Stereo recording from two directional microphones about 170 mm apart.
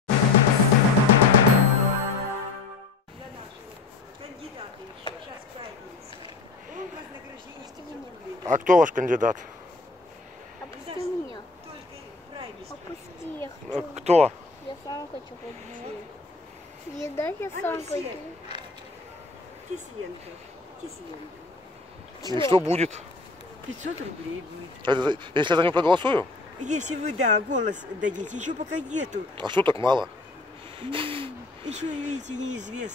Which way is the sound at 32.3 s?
45° right (ahead or behind).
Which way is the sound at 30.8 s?
30° right (ahead or behind).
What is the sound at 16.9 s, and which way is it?
Speech, 15° left (ahead or behind).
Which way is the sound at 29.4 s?
25° right (ahead or behind).